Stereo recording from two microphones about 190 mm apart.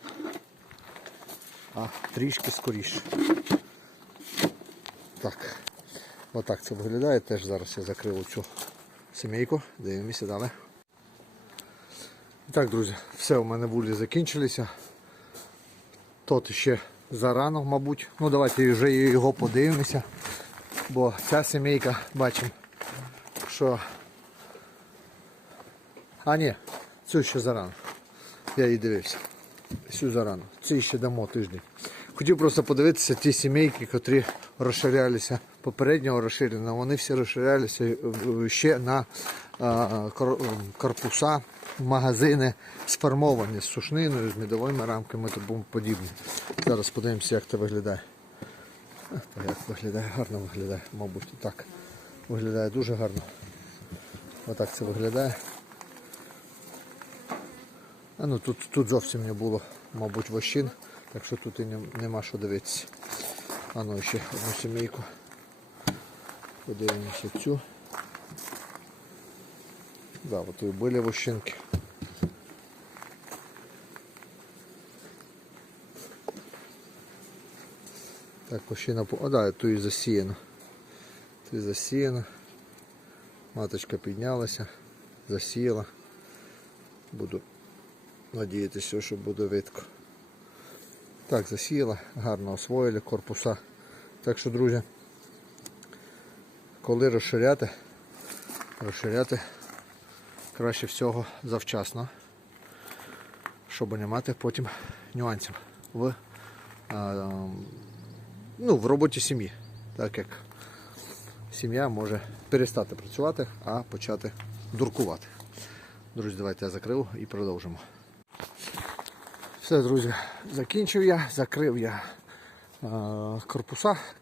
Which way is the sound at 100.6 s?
5° right (ahead or behind).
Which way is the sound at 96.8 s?
5° left (ahead or behind).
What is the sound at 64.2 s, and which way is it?
Speech, centre (ahead or behind).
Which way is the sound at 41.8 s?
Centre (ahead or behind).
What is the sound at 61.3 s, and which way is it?
Speech, 10° left (ahead or behind).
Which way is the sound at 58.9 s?
15° left (ahead or behind).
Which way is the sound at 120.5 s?
Centre (ahead or behind).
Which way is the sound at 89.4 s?
Centre (ahead or behind).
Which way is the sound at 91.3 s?
Centre (ahead or behind).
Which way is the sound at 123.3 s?
10° left (ahead or behind).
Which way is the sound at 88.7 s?
20° left (ahead or behind).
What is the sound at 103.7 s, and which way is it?
Speech, centre (ahead or behind).